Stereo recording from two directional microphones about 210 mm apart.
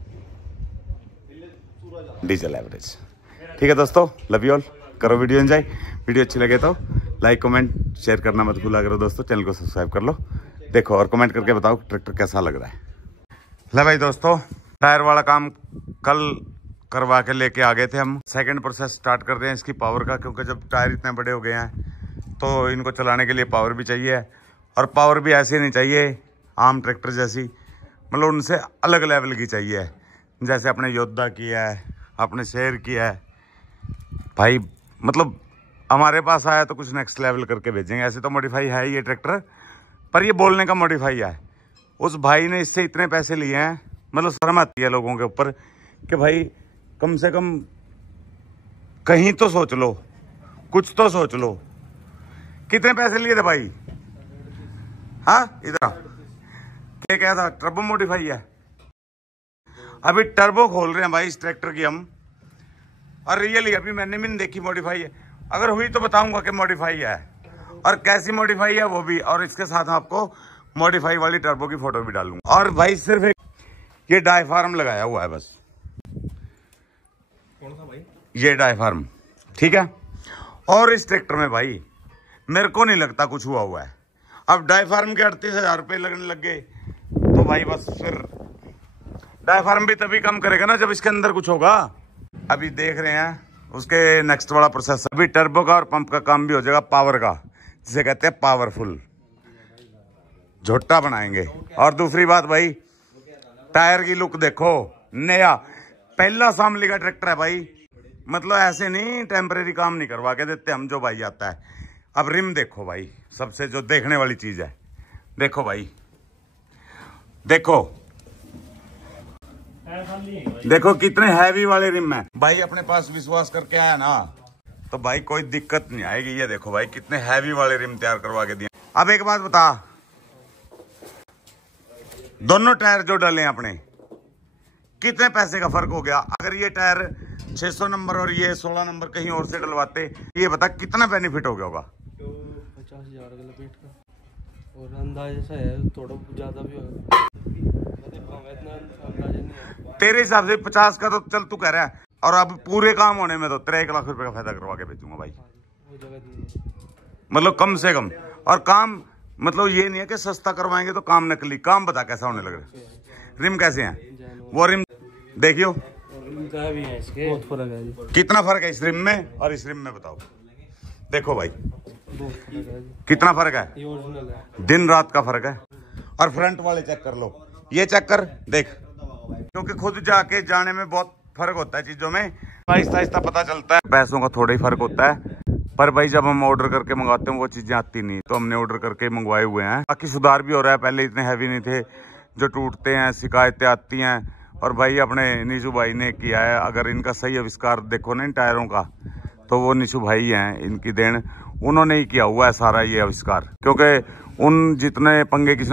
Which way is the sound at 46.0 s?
10° right (ahead or behind).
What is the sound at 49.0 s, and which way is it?
A man's voice, centre (ahead or behind).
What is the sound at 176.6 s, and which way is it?
A man's voice, 20° right (ahead or behind).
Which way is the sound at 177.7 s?
5° left (ahead or behind).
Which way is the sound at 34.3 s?
5° left (ahead or behind).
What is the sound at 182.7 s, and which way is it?
Speech, 5° right (ahead or behind).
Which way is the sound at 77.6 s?
55° left (ahead or behind).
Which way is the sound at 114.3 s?
10° left (ahead or behind).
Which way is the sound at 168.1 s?
20° left (ahead or behind).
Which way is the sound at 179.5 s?
15° left (ahead or behind).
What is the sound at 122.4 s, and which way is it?
A man's voice, 20° right (ahead or behind).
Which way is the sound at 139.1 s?
15° left (ahead or behind).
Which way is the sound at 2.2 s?
5° right (ahead or behind).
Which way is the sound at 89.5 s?
15° left (ahead or behind).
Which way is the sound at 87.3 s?
10° left (ahead or behind).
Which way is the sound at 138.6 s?
35° left (ahead or behind).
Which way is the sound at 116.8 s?
5° left (ahead or behind).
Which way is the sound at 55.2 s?
15° left (ahead or behind).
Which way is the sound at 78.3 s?
5° left (ahead or behind).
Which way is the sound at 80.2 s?
20° left (ahead or behind).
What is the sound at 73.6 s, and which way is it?
A man's voice, 10° left (ahead or behind).